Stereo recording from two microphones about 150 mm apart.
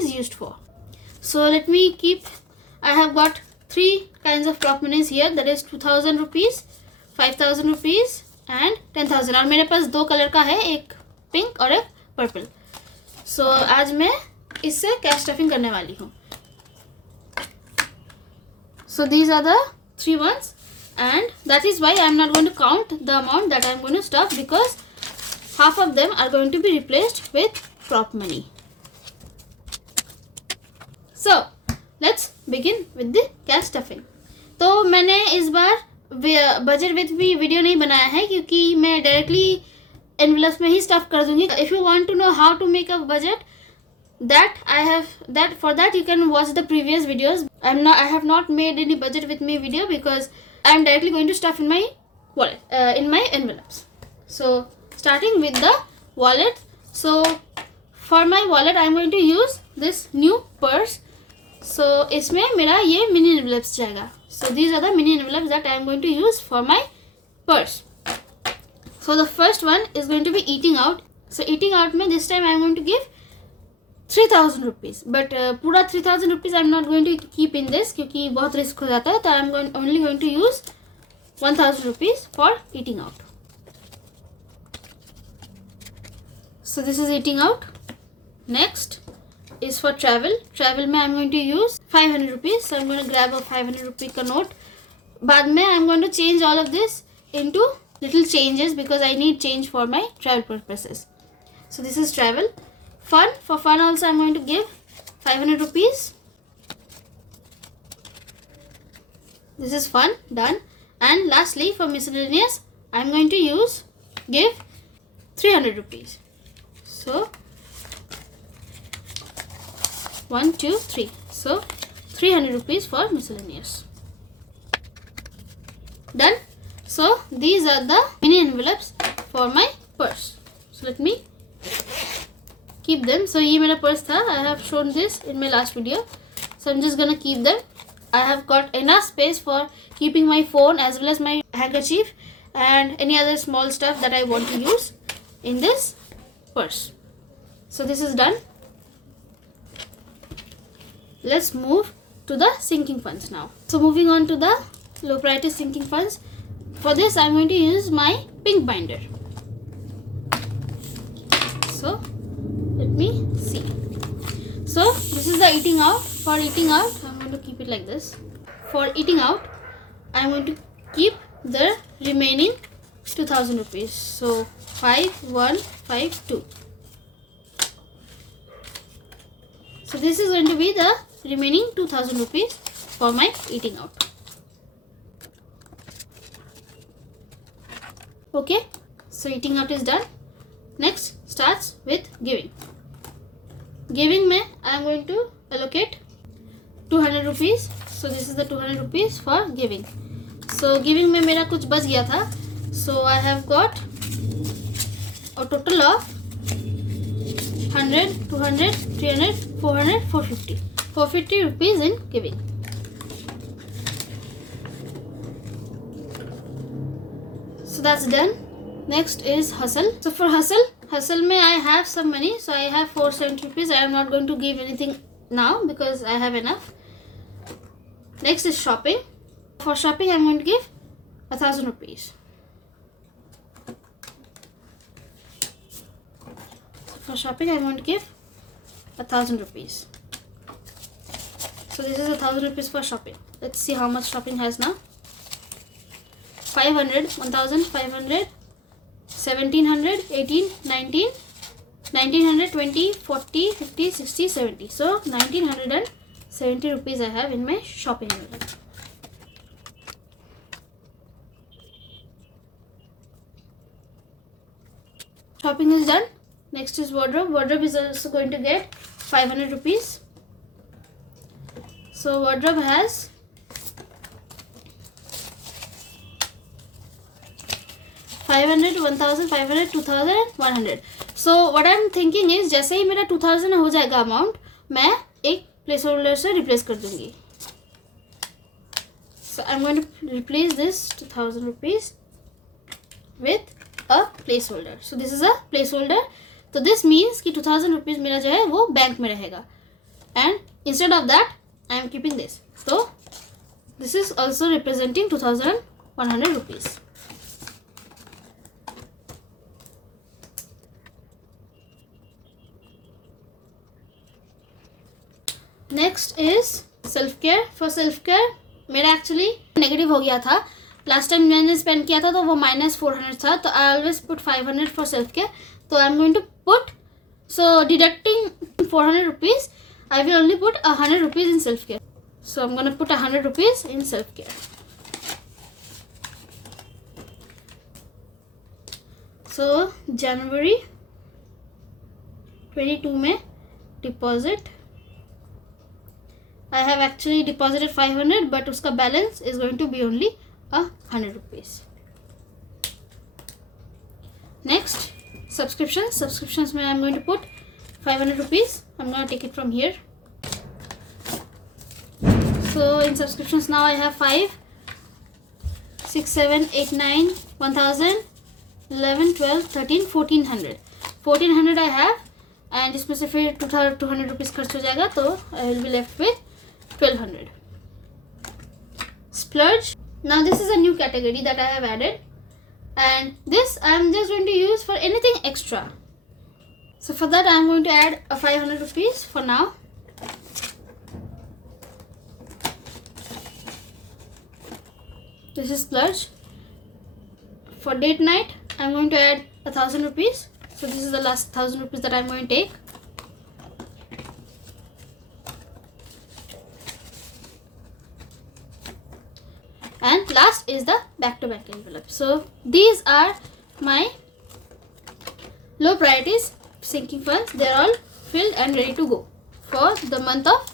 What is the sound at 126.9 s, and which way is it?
A woman's voice, 45° left (ahead or behind).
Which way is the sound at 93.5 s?
50° left (ahead or behind).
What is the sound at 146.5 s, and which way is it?
A woman's voice, 40° left (ahead or behind).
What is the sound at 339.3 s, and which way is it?
A woman's voice, 50° left (ahead or behind).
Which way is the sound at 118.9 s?
Centre (ahead or behind).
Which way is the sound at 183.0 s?
45° left (ahead or behind).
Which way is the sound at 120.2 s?
40° left (ahead or behind).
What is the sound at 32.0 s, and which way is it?
A woman's voice, 45° left (ahead or behind).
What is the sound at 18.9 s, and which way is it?
A woman's voice, 25° left (ahead or behind).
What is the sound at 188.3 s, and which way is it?
A woman's voice, 35° left (ahead or behind).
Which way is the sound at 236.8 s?
40° left (ahead or behind).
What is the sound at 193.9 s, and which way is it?
A woman's voice, 40° left (ahead or behind).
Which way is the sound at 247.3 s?
40° left (ahead or behind).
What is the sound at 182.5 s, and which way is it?
Shuffling cards, 30° left (ahead or behind).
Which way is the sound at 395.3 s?
35° left (ahead or behind).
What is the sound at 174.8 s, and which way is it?
Speech, 50° left (ahead or behind).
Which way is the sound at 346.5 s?
45° left (ahead or behind).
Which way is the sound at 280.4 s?
40° left (ahead or behind).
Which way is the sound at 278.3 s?
45° left (ahead or behind).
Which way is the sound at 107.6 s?
30° left (ahead or behind).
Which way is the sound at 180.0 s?
40° left (ahead or behind).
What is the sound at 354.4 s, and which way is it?
A woman's voice, 40° left (ahead or behind).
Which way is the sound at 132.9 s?
35° left (ahead or behind).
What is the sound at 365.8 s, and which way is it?
A woman's voice, 45° left (ahead or behind).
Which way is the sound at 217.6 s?
45° left (ahead or behind).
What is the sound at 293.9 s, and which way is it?
A woman's voice, 55° left (ahead or behind).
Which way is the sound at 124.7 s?
25° left (ahead or behind).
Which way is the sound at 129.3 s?
40° left (ahead or behind).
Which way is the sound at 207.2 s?
35° left (ahead or behind).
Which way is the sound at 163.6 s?
35° left (ahead or behind).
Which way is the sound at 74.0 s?
40° left (ahead or behind).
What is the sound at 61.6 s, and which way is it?
A woman's voice, 50° left (ahead or behind).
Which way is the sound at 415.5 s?
35° left (ahead or behind).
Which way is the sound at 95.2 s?
55° left (ahead or behind).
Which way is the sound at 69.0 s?
40° left (ahead or behind).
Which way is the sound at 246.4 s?
40° left (ahead or behind).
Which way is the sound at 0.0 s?
55° left (ahead or behind).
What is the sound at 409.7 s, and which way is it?
A woman's voice, 40° left (ahead or behind).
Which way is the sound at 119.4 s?
25° left (ahead or behind).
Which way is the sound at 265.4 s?
40° left (ahead or behind).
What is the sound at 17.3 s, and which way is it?
Shuffling cards, 5° right (ahead or behind).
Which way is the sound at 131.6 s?
45° left (ahead or behind).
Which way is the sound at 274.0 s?
40° left (ahead or behind).